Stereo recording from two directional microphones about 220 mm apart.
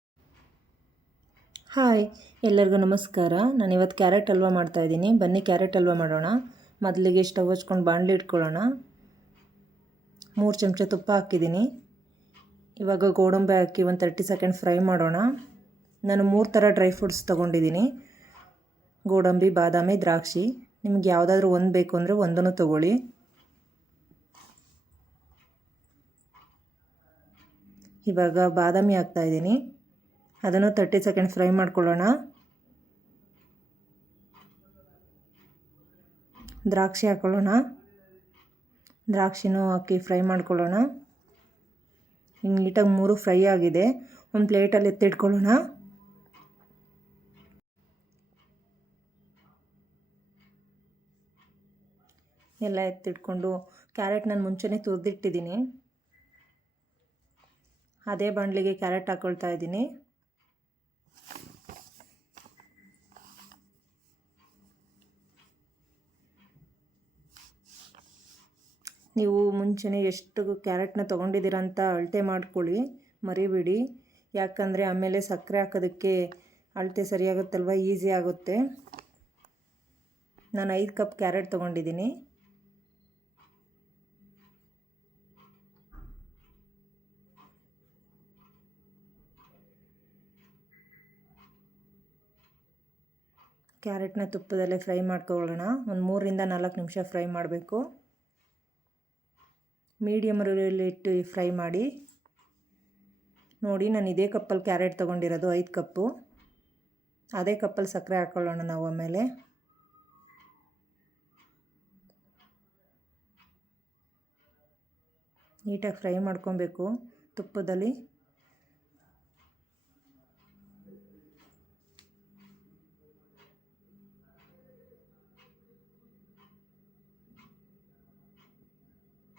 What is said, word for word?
Hi ಎಲ್ಲರಿಗೂ ನಮಸ್ಕಾರ. ನಾನು ಇವತ್ತು ಕ್ಯಾರೆಟ್ ಹಲ್ವಾ ಮಾಡ್ತಾಯಿದ್ದೀನಿ. ಬನ್ನಿ ಕ್ಯಾರೆಟ್ ಹಲ್ವಾ ಮಾಡೋಣ. ಮೊದಲಿಗೆ ಸ್ಟವ್ ಹಚ್ಕೊಂಡು ಬಾಣಲಿ ಇಟ್ಕೊಳ್ಳೋಣ. ಮೂರು ಚಮಚ ತುಪ್ಪ ಹಾಕಿದ್ದೀನಿ. ಇವಾಗ ಗೋಡಂಬಿ ಹಾಕಿ ಒಂದು ತರ್ಟಿ ಸೆಕೆಂಡ್ ಫ್ರೈ ಮಾಡೋಣ. ನಾನು ಮೂರು ಥರ ಡ್ರೈ ಫ್ರೂಟ್ಸ್ ತೊಗೊಂಡಿದ್ದೀನಿ. ಗೋಡಂಬಿ, ಬಾದಾಮಿ, ದ್ರಾಕ್ಷಿ. ನಿಮ್ಗೆ ಯಾವುದಾದ್ರೂ ಒಂದು ಬೇಕು ಅಂದರೆ ಒಂದನ್ನು ತೊಗೊಳ್ಳಿ. ಇವಾಗ ಬಾದಾಮಿ ಹಾಕ್ತಾಯಿದ್ದೀನಿ. ಅದನ್ನು ತರ್ಟಿ ಸೆಕೆಂಡ್ ಫ್ರೈ ಮಾಡ್ಕೊಳ್ಳೋಣ. ದ್ರಾಕ್ಷಿ ಹಾಕ್ಕೊಳ್ಳೋಣ. ದ್ರಾಕ್ಷಿನೂ ಹಾಕಿ ಫ್ರೈ ಮಾಡ್ಕೊಳ್ಳೋಣ. ಹಿಂಗೆ ನೀಟಾಗಿ ಮೂರು ಫ್ರೈ ಆಗಿದೆ. ಒಂದು ಪ್ಲೇಟಲ್ಲಿ ಎತ್ತಿಟ್ಕೊಳ್ಳೋಣ. ಎಲ್ಲ ಎತ್ತಿಟ್ಕೊಂಡು ಕ್ಯಾರೆಟ್ ನಾನು ಮುಂಚೆನೇ ತುರಿದಿಟ್ಟಿದ್ದೀನಿ. ಅದೇ ಬಾಣಲಿಗೆ ಕ್ಯಾರೆಟ್ ಹಾಕ್ಕೊಳ್ತಾ ಇದ್ದೀನಿ. ನೀವು ಮುಂಚೆನೇ ಎಷ್ಟು ಕ್ಯಾರೆಟ್ನ ತೊಗೊಂಡಿದ್ದೀರ ಅಂತ ಅಳತೆ ಮಾಡ್ಕೊಳ್ಳಿ, ಮರಿಬೇಡಿ. ಯಾಕಂದರೆ ಆಮೇಲೆ ಸಕ್ಕರೆ ಹಾಕೋದಕ್ಕೆ ಅಳತೆ ಸರಿಯಾಗುತ್ತಲ್ವ, ಈಸಿ ಆಗುತ್ತೆ. ನಾನು ಐದು ಕಪ್ ಕ್ಯಾರೆಟ್ ತೊಗೊಂಡಿದ್ದೀನಿ. ಕ್ಯಾರೆಟ್ನ ತುಪ್ಪದಲ್ಲೇ ಫ್ರೈ ಮಾಡ್ಕೊಳ್ಳೋಣ. ಒಂದು ಮೂರರಿಂದ ನಾಲ್ಕು ನಿಮಿಷ ಫ್ರೈ ಮಾಡಬೇಕು. ಮೀಡಿಯಮ್ ಉರಿಯಲ್ಲಿ ಇಟ್ಟು ಫ್ರೈ ಮಾಡಿ. ನೋಡಿ, ನಾನು ಇದೇ ಕಪ್ಪಲ್ಲಿ ಕ್ಯಾರೆಟ್ ತೊಗೊಂಡಿರೋದು, ಐದು ಕಪ್ಪು. ಅದೇ ಕಪ್ಪಲ್ಲಿ ಸಕ್ಕರೆ ಹಾಕ್ಕೊಳ್ಳೋಣ ನಾವು. ಆಮೇಲೆ ನೀಟಾಗಿ ಫ್ರೈ ಮಾಡ್ಕೊಬೇಕು ತುಪ್ಪದಲ್ಲಿ.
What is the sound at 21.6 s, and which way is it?
Speech, 15° right (ahead or behind).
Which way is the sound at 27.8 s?
10° right (ahead or behind).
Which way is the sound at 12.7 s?
15° right (ahead or behind).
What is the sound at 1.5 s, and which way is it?
A woman's voice, 20° right (ahead or behind).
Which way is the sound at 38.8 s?
15° right (ahead or behind).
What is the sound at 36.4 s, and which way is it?
Speech, 15° right (ahead or behind).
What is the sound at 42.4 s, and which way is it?
Speech, 15° right (ahead or behind).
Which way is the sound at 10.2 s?
15° right (ahead or behind).